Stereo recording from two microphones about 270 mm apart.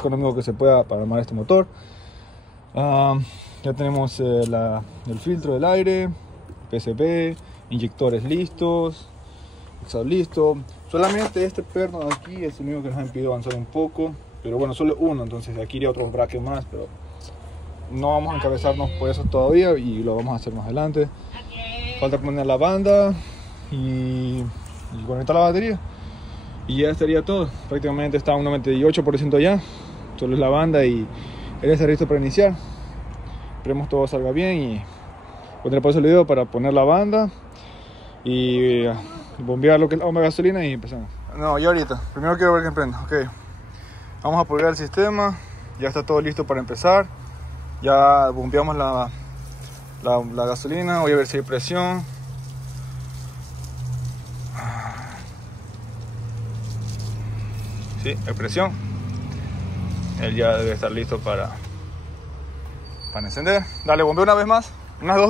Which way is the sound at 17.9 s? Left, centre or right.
Centre.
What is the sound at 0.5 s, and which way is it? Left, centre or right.
Speech, left.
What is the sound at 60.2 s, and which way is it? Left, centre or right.
Speech, centre.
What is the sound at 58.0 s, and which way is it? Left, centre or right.
Speech, centre.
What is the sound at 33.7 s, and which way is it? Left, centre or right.
Speech, centre.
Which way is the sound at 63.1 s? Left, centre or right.
Centre.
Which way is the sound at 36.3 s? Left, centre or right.
Centre.